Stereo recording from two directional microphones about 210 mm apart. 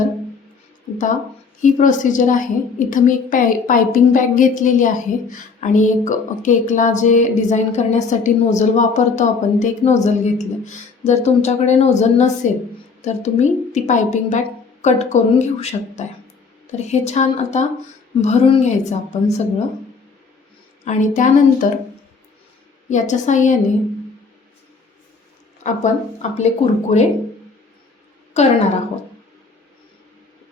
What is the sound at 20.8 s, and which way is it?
A woman's voice, 35° left (ahead or behind).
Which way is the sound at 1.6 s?
35° left (ahead or behind).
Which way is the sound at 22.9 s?
35° left (ahead or behind).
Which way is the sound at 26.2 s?
30° left (ahead or behind).